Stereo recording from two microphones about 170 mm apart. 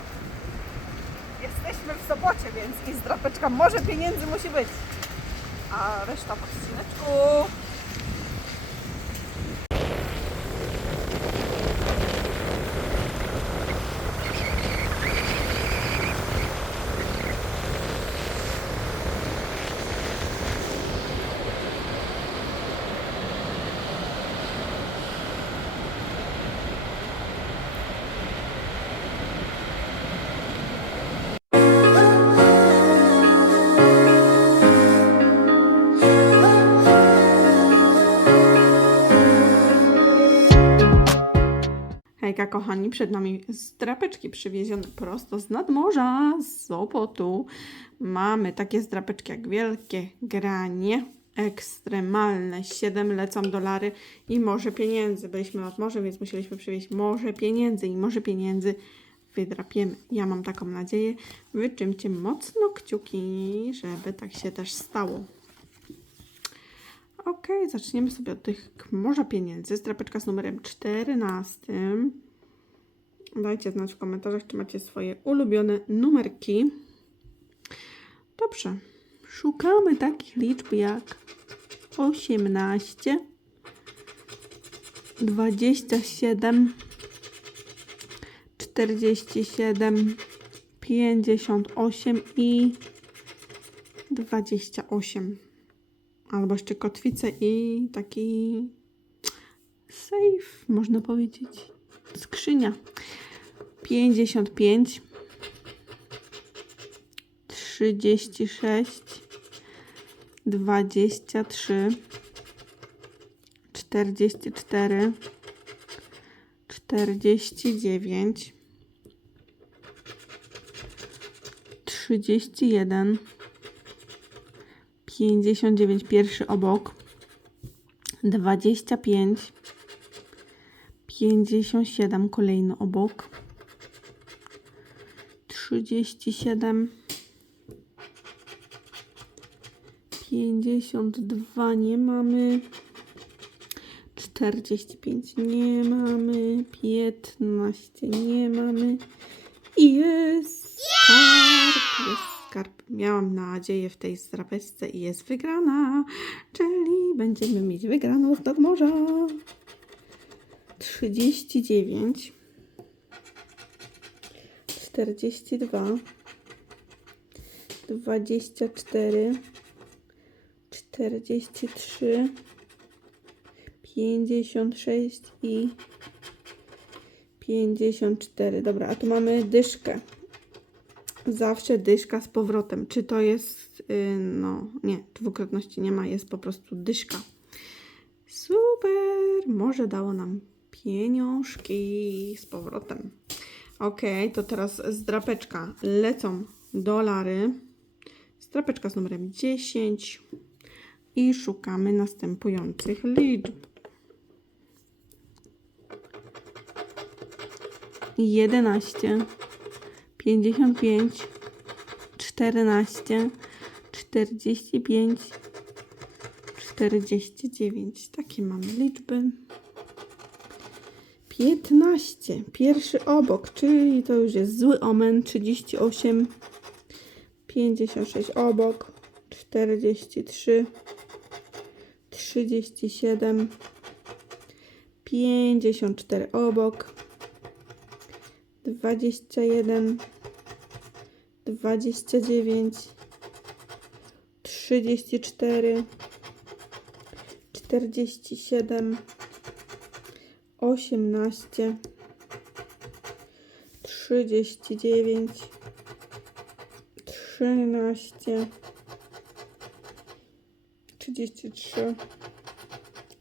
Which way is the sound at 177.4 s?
20° left (ahead or behind).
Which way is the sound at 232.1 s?
40° right (ahead or behind).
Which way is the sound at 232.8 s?
35° right (ahead or behind).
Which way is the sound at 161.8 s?
20° left (ahead or behind).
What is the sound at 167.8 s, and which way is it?
Speech, 35° right (ahead or behind).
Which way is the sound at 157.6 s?
40° left (ahead or behind).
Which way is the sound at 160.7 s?
45° left (ahead or behind).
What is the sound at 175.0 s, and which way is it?
Speech, 15° left (ahead or behind).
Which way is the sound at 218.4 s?
15° right (ahead or behind).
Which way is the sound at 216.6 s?
10° left (ahead or behind).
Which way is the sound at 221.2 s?
30° right (ahead or behind).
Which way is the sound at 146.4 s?
35° right (ahead or behind).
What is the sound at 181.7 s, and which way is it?
Speech, 15° right (ahead or behind).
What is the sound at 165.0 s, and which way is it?
Speech, 20° left (ahead or behind).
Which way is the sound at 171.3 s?
15° left (ahead or behind).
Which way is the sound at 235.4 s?
40° right (ahead or behind).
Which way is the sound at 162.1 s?
5° left (ahead or behind).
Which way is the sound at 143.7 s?
35° right (ahead or behind).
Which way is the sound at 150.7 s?
Centre (ahead or behind).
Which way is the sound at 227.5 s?
40° right (ahead or behind).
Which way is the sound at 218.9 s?
30° right (ahead or behind).